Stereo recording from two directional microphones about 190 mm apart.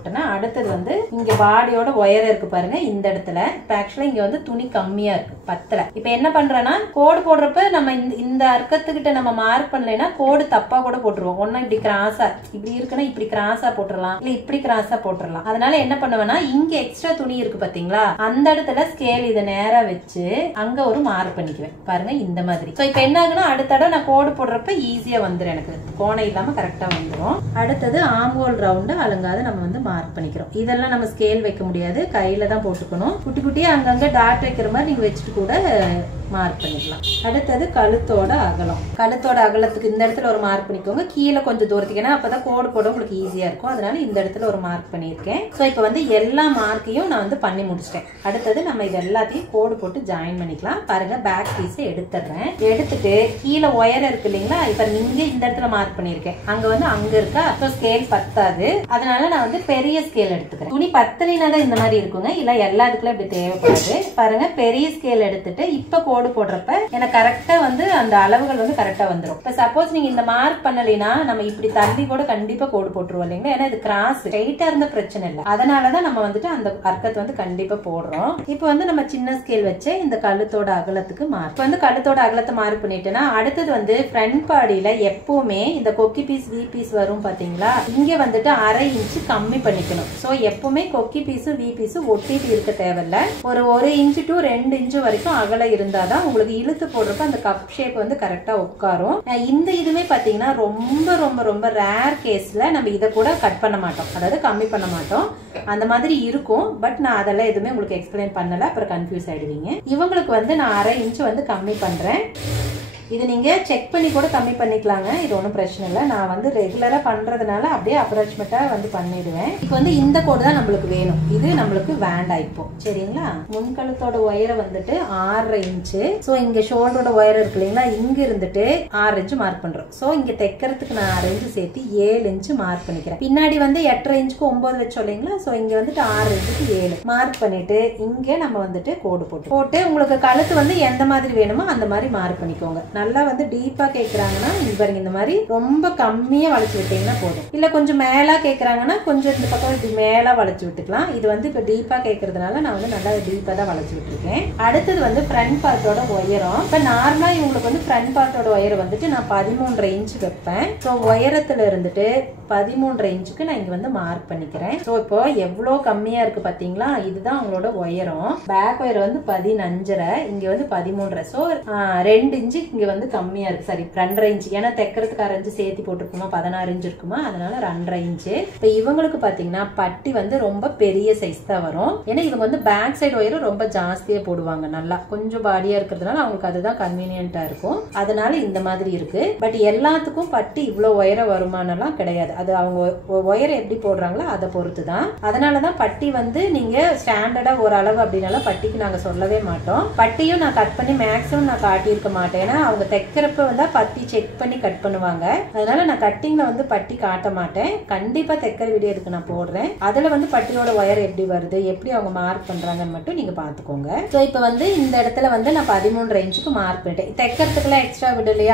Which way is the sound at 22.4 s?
5° right (ahead or behind).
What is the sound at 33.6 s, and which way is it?
A woman's voice, 15° right (ahead or behind).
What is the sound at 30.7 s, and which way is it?
A woman's voice, 15° right (ahead or behind).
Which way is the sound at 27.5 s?
20° right (ahead or behind).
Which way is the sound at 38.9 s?
20° right (ahead or behind).